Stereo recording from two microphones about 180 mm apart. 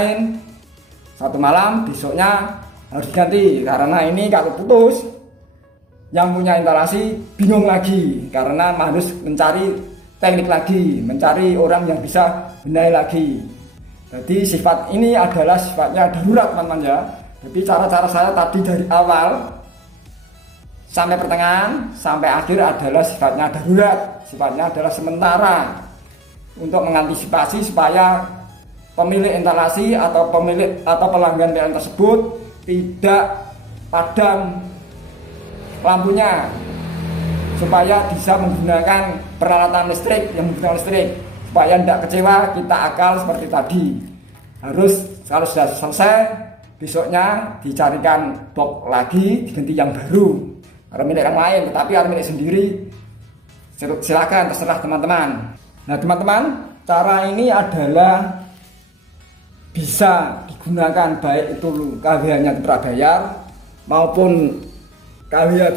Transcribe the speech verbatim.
satu malam, besoknya harus diganti karena ini kalau putus yang punya instalasi bingung lagi karena harus mencari teknik lagi, mencari orang yang bisa benahi lagi. Jadi sifat ini adalah sifatnya darurat teman-teman ya. Jadi cara-cara saya tadi dari awal sampai pertengahan sampai akhir adalah sifatnya darurat, sifatnya adalah sementara untuk mengantisipasi supaya pemilik instalasi atau pemilik atau pelanggan P L N tersebut tidak padam lampunya, supaya bisa menggunakan peralatan listrik yang menggunakan listrik, supaya tidak kecewa kita akal seperti tadi. Harus kalau sudah selesai besoknya dicarikan box lagi, diganti yang baru atau milik yang lain, tetapi harus milik sendiri silakan, terserah teman-teman. Nah teman-teman, cara ini adalah bisa digunakan baik itu K W H-nya prabayar maupun K W H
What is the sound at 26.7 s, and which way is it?
A man's voice, 45° right (ahead or behind).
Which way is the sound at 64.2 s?
55° right (ahead or behind).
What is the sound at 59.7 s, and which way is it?
Speech, 35° right (ahead or behind).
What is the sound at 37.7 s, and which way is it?
A man's voice, 45° right (ahead or behind).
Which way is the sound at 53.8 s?
45° right (ahead or behind).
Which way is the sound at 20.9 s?
40° right (ahead or behind).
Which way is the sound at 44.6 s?
45° right (ahead or behind).